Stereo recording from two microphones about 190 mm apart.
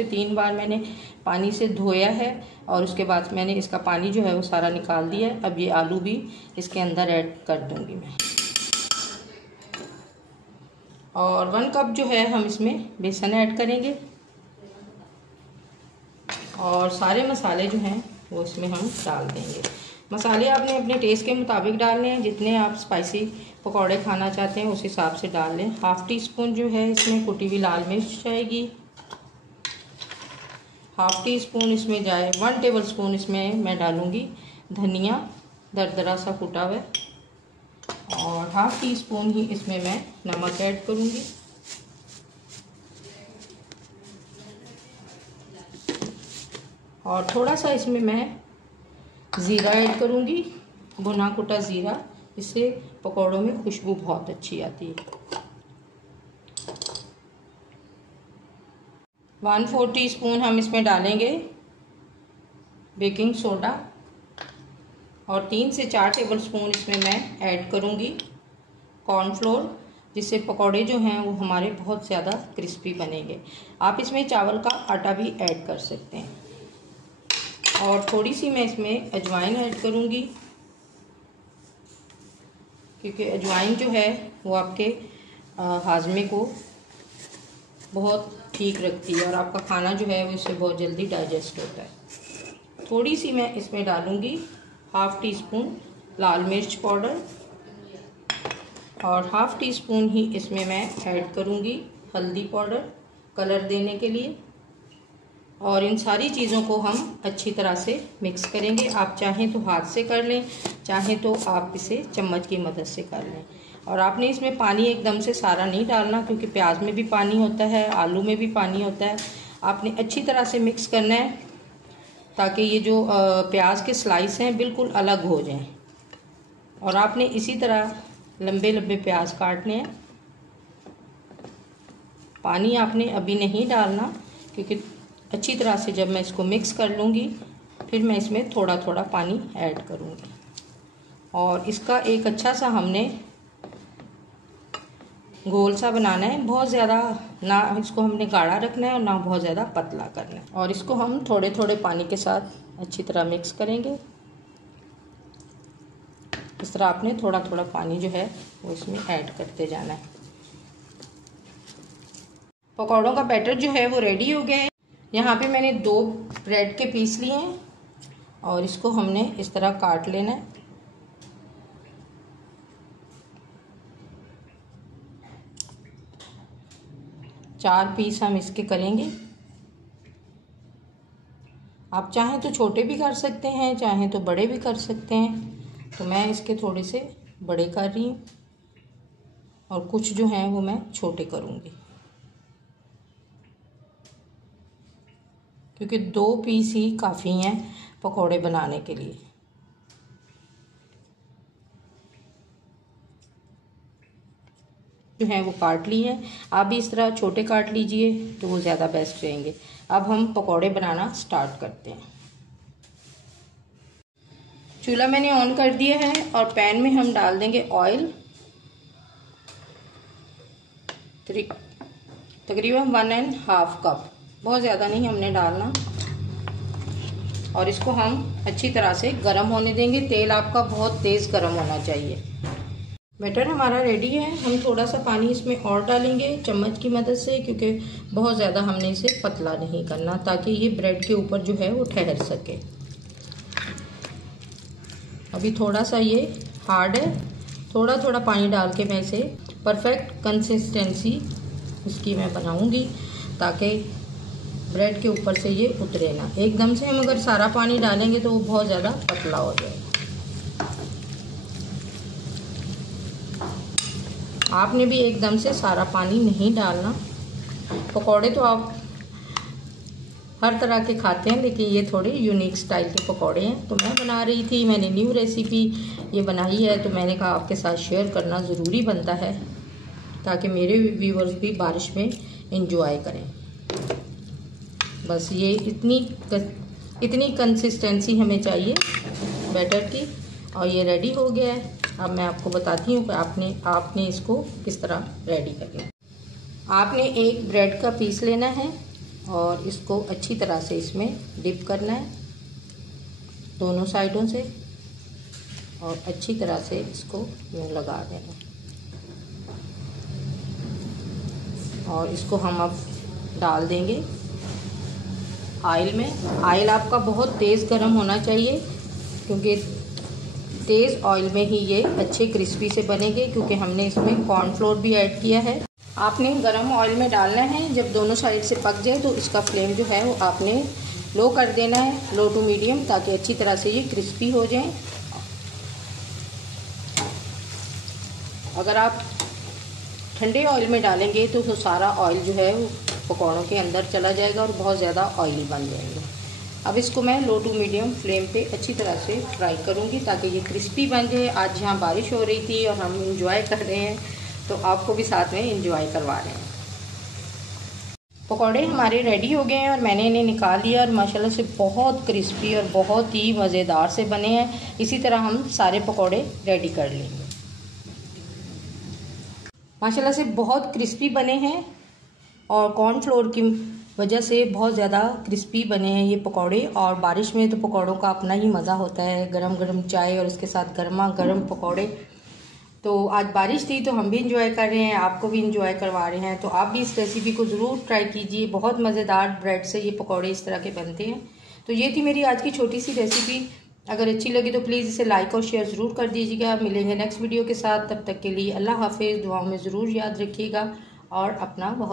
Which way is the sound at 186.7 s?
30° right (ahead or behind).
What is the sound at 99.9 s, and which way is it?
A woman's voice, 40° right (ahead or behind).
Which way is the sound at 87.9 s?
35° right (ahead or behind).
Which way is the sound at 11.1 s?
35° right (ahead or behind).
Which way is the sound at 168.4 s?
30° right (ahead or behind).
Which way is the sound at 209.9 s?
30° right (ahead or behind).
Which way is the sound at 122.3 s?
35° right (ahead or behind).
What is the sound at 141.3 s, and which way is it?
Speech, 35° right (ahead or behind).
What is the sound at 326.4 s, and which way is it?
A woman's voice, 30° right (ahead or behind).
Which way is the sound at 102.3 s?
40° right (ahead or behind).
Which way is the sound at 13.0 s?
30° right (ahead or behind).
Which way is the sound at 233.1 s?
10° right (ahead or behind).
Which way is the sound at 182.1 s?
30° right (ahead or behind).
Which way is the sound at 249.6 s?
25° right (ahead or behind).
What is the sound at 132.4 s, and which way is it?
A woman's voice, 35° right (ahead or behind).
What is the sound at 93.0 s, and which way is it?
A woman's voice, 40° right (ahead or behind).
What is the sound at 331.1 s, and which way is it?
Speech, 25° right (ahead or behind).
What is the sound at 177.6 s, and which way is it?
A woman's voice, 30° right (ahead or behind).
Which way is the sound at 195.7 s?
30° right (ahead or behind).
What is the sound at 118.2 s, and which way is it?
A woman's voice, 35° right (ahead or behind).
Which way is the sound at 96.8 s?
40° right (ahead or behind).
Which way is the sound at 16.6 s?
40° right (ahead or behind).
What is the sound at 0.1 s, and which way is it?
A woman's voice, 30° right (ahead or behind).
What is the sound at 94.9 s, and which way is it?
A woman's voice, 40° right (ahead or behind).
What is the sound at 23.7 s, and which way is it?
A woman's voice, 35° right (ahead or behind).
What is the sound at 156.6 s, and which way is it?
Speech, 25° right (ahead or behind).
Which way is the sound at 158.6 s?
35° right (ahead or behind).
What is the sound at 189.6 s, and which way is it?
A woman's voice, 30° right (ahead or behind).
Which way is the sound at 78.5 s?
40° right (ahead or behind).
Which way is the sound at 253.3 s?
20° right (ahead or behind).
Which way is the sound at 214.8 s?
45° right (ahead or behind).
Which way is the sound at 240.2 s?
25° right (ahead or behind).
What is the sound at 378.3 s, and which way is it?
Speech, 20° right (ahead or behind).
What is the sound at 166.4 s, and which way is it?
A woman's voice, 45° right (ahead or behind).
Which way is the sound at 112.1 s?
40° right (ahead or behind).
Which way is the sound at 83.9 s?
40° right (ahead or behind).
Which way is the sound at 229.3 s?
20° right (ahead or behind).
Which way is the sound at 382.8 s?
Centre (ahead or behind).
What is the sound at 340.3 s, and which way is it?
Speech, 30° right (ahead or behind).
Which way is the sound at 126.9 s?
35° right (ahead or behind).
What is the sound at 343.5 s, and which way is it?
Speech, 30° right (ahead or behind).